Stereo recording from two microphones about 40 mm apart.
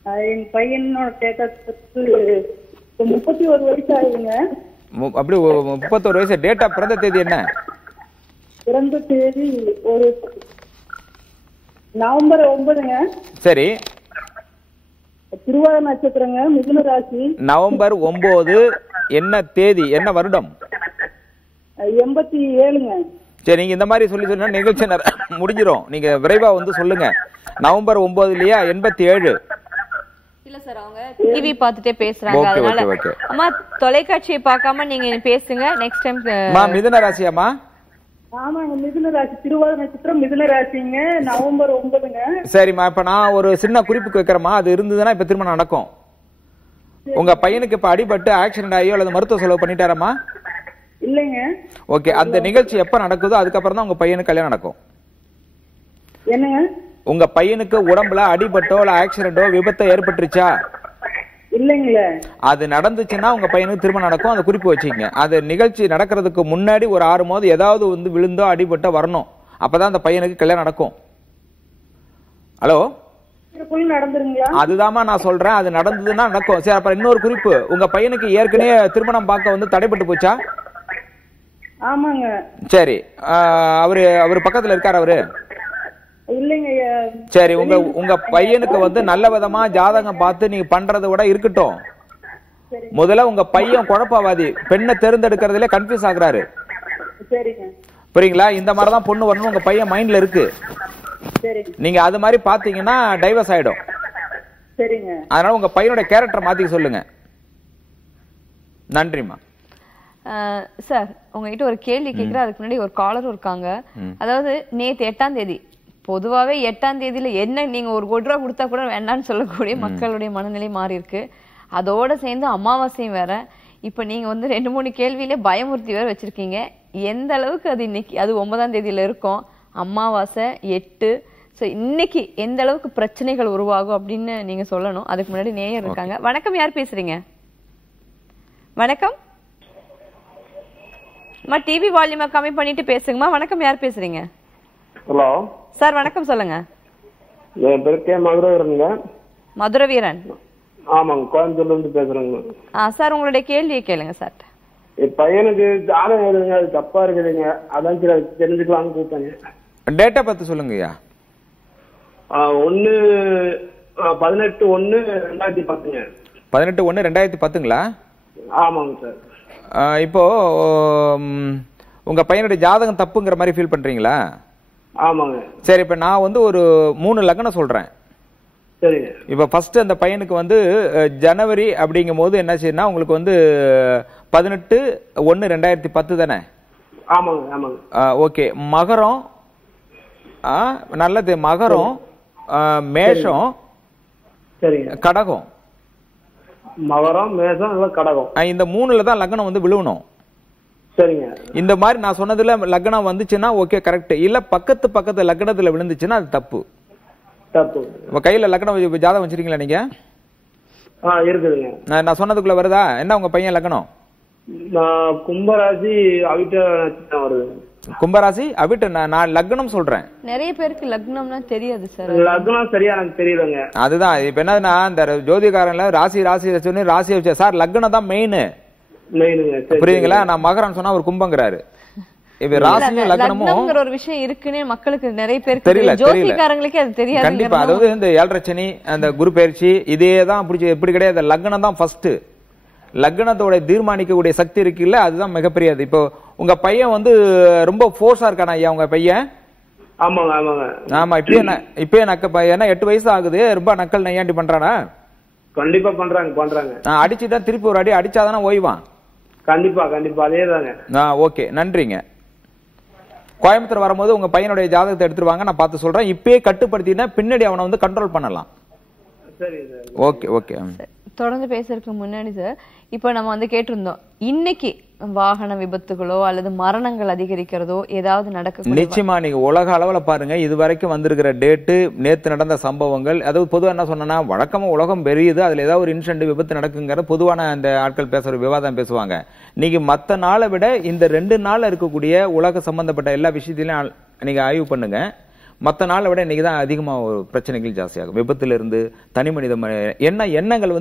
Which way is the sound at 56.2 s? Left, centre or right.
Left.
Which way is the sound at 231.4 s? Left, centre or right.
Left.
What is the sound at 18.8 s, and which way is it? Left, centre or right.
Chicken, centre.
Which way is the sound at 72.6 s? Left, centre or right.
Left.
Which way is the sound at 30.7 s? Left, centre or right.
Left.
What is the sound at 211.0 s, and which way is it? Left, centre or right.
A man's voice, left.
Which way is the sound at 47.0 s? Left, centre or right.
Left.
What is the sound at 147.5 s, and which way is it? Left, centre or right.
A man's voice, left.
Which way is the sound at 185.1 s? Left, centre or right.
Left.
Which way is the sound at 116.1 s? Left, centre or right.
Left.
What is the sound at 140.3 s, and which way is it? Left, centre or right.
Speech, left.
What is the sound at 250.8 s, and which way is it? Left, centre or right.
Speech, left.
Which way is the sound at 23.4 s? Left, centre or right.
Left.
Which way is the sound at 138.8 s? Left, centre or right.
Left.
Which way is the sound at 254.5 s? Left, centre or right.
Left.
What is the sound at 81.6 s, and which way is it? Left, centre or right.
A woman's voice, left.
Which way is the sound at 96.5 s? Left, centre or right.
Centre.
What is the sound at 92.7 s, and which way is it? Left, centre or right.
A man's voice, left.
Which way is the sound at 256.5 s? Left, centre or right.
Left.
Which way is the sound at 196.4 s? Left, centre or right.
Left.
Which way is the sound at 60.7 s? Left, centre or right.
Left.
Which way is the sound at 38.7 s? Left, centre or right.
Left.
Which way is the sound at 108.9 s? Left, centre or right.
Left.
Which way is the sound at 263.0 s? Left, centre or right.
Left.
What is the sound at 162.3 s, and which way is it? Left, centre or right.
A man's voice, left.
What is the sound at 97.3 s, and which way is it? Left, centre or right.
A man's voice, left.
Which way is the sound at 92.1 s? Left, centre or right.
Left.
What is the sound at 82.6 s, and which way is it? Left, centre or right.
Speech, left.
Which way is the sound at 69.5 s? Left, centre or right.
Left.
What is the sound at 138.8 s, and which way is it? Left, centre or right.
A man's voice, left.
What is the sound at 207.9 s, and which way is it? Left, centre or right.
A man's voice, left.